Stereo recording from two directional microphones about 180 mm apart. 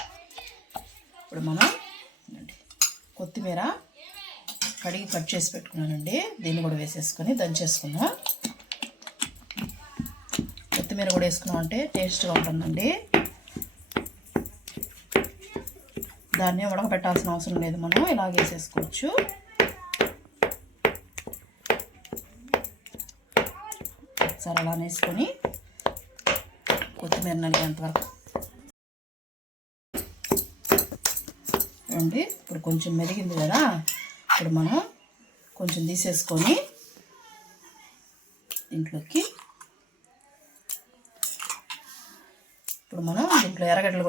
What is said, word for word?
ఇప్పుడు మనం కొత్తిమీర కడిగి కట్ చేసి పెట్టుకున్నానండి, దీన్ని కూడా వేసేసుకొని దంచేసుకుందాం. కొత్తిమీర కూడా వేసుకున్నాం అంటే టేస్ట్గా ఉంటుందండి. దాన్ని ఉడకబెట్టాల్సిన అవసరం లేదు, మనం ఇలాగ వేసేసుకోవచ్చు. ఒకసారి అలా వేసుకొని కొత్తిమీర నలిగేంతవరకు అండి. ఇప్పుడు కొంచెం మెరిగింది కదా, ఇప్పుడు మనం కొంచెం తీసేసుకొని దీంట్లోకి ఇప్పుడు మనం దీంట్లో ఎర్రగడ్డలు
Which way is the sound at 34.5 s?
10° left (ahead or behind).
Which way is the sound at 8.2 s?
30° left (ahead or behind).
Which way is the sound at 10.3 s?
30° left (ahead or behind).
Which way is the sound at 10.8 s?
10° left (ahead or behind).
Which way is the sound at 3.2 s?
20° left (ahead or behind).